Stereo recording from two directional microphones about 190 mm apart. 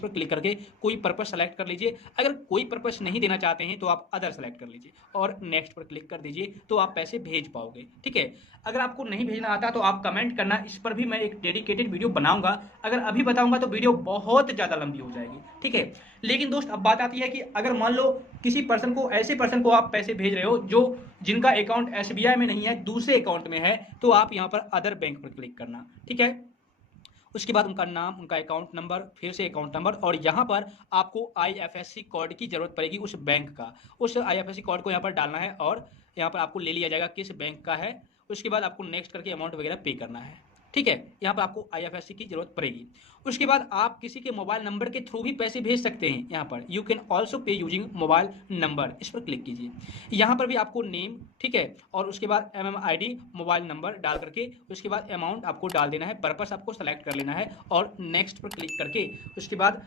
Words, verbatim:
पर क्लिक करके कोई पर्पस सेलेक्ट कर लीजिए। अगर कोई पर्पस नहीं देना चाहते हैं तो आप अदर सेलेक्ट कर लीजिए और नेक्स्ट पर क्लिक कर दीजिए, तो आप पैसे भेज पाओगे। ठीक है, अगर आपको नहीं भेजना आता तो आप कमेंट करना, इस पर भी मैं एक डेडिकेटेड वीडियो बनाऊंगा। अगर अभी बताऊंगा तो वीडियो बहुत ज़्यादा लंबी हो जाएगी। ठीक है, लेकिन दोस्त अब बात आती है कि अगर मान लो किसी पर्सन को, ऐसे पर्सन को आप पैसे भेज रहे हो जो जिनका अकाउंट एस बी आई में नहीं है, दूसरे अकाउंट में है, तो आप यहाँ पर अदर बैंक पर क्लिक करना। ठीक है, उसके बाद उनका नाम, उनका अकाउंट नंबर, फिर से अकाउंट नंबर, और यहाँ पर आपको I F S C code की जरूरत पड़ेगी उस बैंक का। उस I F S C code को यहाँ पर डालना है और यहाँ पर आपको ले लिया जाएगा किस बैंक का है। उसके बाद आपको नेक्स्ट करके अमाउंट वगैरह पे करना है। ठीक है, यहाँ पर आपको आई एफ एस सी की जरूरत पड़ेगी। उसके बाद आप किसी के मोबाइल नंबर के थ्रू भी पैसे भेज सकते हैं। यहाँ पर यू कैन ऑल्सो पे यूजिंग मोबाइल नंबर, इस पर क्लिक कीजिए। यहाँ पर भी आपको नेम, ठीक है, और उसके बाद M M I D, mobile number डाल करके उसके बाद अमाउंट आपको डाल देना है, पर्पस आपको सेलेक्ट कर लेना है और नेक्स्ट पर क्लिक करके उसके बाद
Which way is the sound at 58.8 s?
25° left (ahead or behind).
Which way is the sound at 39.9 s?
30° left (ahead or behind).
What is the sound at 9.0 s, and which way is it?
Speech, 5° right (ahead or behind).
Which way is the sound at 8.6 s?
10° left (ahead or behind).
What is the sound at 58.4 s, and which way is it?
Speech, centre (ahead or behind).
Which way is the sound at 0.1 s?
30° left (ahead or behind).